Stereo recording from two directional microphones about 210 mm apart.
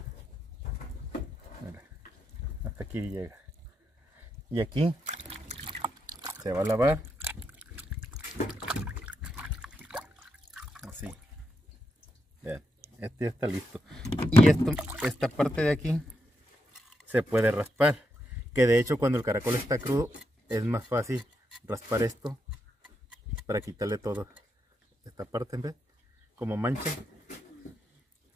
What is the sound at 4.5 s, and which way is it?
Speech, 25° right (ahead or behind).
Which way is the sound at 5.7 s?
20° right (ahead or behind).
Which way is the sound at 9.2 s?
5° right (ahead or behind).